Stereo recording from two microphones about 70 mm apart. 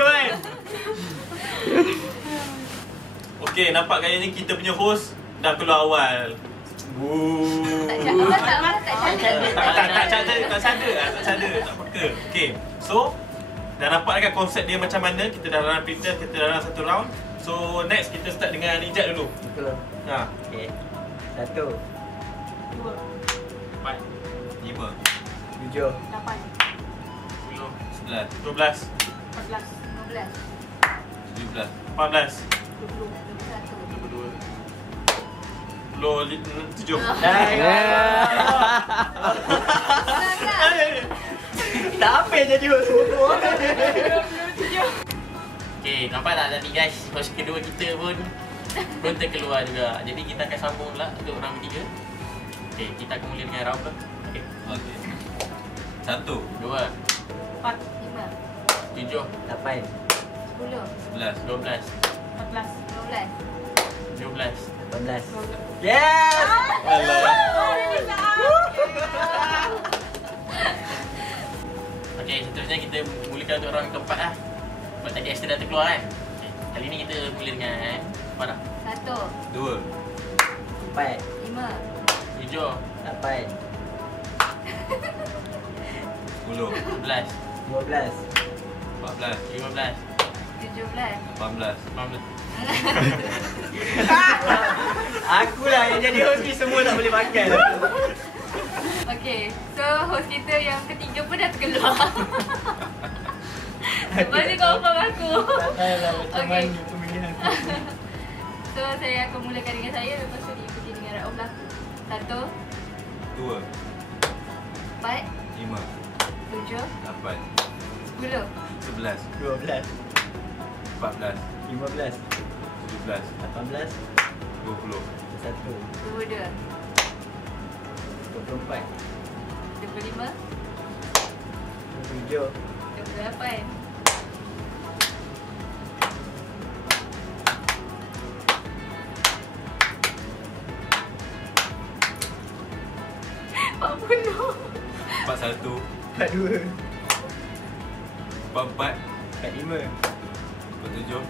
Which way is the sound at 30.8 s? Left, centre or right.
Centre.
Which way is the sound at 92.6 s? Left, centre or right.
Centre.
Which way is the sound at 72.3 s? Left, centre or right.
Centre.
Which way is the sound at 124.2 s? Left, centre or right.
Centre.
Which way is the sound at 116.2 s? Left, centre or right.
Centre.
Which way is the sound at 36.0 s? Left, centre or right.
Centre.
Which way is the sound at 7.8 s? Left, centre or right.
Centre.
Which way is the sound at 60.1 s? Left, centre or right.
Centre.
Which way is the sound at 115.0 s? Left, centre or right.
Centre.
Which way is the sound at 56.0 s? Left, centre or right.
Centre.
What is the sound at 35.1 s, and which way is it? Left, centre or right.
Music, centre.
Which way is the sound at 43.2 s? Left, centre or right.
Centre.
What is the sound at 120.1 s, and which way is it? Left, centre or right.
Music, centre.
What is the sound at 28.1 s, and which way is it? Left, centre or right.
Speech, centre.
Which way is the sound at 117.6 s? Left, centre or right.
Centre.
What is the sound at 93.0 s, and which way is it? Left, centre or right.
Speech, centre.